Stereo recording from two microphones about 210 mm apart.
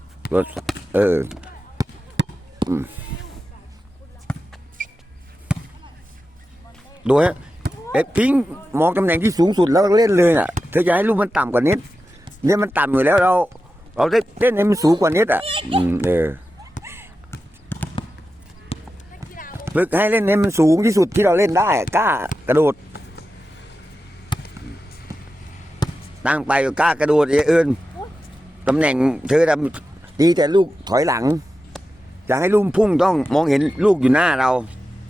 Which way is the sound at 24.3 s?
20° left (ahead or behind).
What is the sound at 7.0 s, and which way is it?
Speech, 5° right (ahead or behind).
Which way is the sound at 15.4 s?
25° right (ahead or behind).